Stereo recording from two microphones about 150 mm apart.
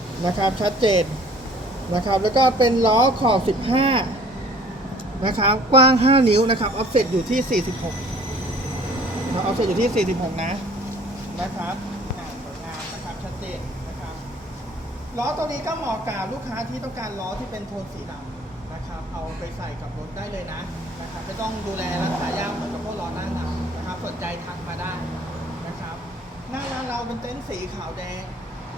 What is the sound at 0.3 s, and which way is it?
Speech, 30° right (ahead or behind).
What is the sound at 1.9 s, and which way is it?
Speech, 35° right (ahead or behind).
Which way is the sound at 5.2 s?
35° right (ahead or behind).